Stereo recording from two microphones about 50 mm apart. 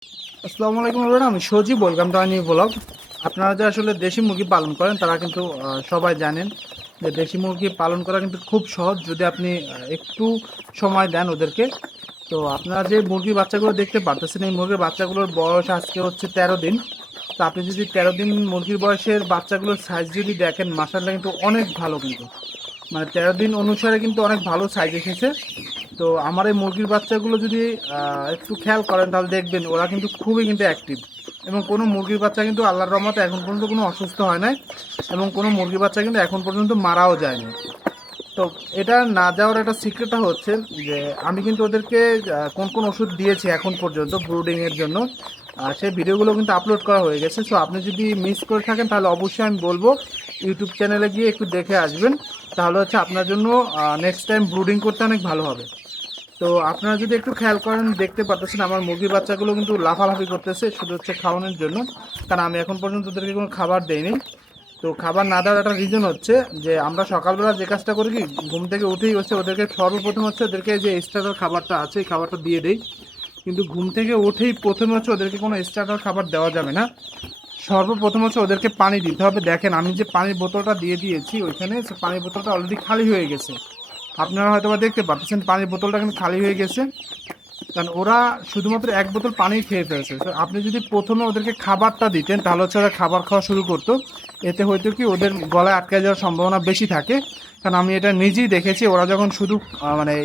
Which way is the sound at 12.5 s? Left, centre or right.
Centre.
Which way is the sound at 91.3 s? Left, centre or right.
Centre.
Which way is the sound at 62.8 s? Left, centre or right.
Centre.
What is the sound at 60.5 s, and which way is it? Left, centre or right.
Speech, centre.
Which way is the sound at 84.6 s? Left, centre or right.
Centre.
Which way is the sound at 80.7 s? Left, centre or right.
Centre.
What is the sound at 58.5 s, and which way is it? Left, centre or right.
Speech, left.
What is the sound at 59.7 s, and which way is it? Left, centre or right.
Speech, centre.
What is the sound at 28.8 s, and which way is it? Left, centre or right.
Speech, centre.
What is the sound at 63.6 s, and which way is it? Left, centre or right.
Speech, centre.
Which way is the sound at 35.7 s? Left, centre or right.
Centre.